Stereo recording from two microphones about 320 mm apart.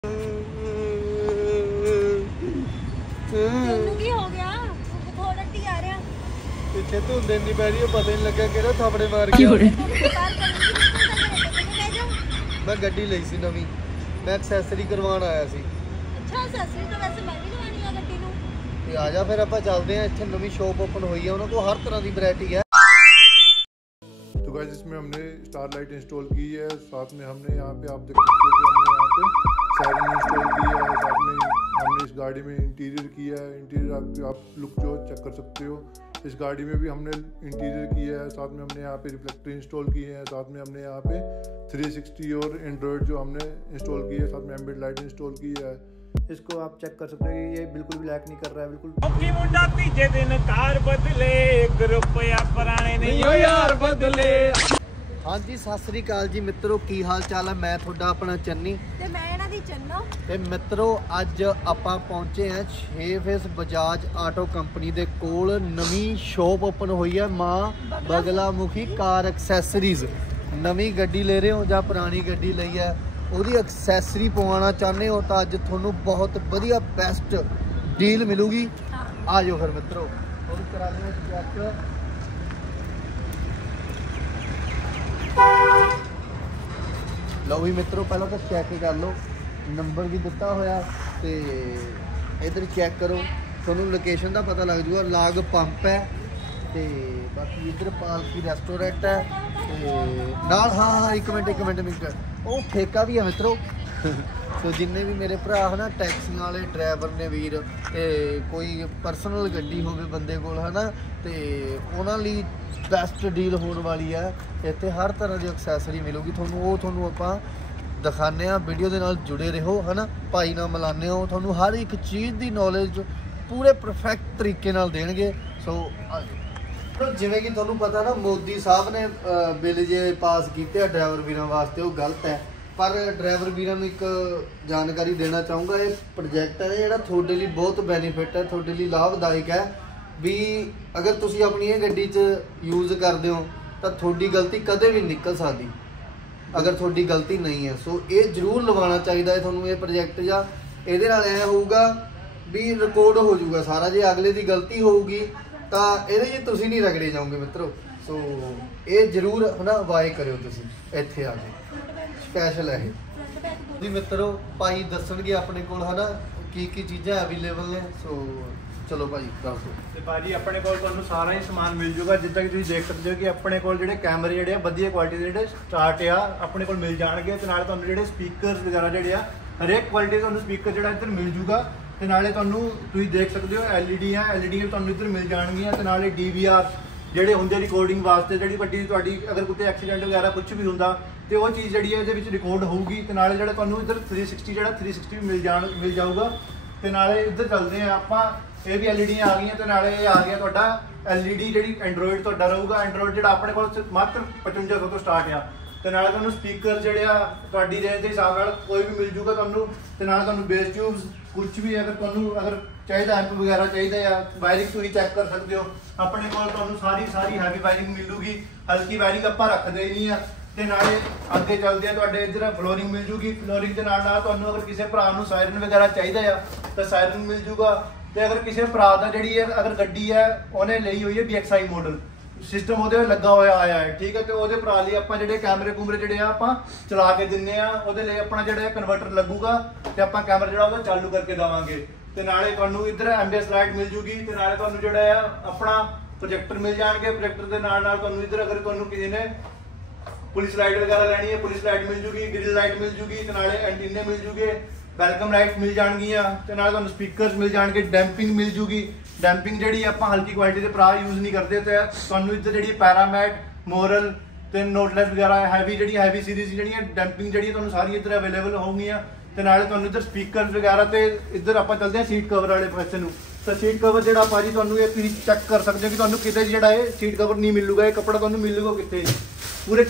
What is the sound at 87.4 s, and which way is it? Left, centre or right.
Speech, centre.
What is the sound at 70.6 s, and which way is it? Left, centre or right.
Speech, centre.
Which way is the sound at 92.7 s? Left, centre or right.
Centre.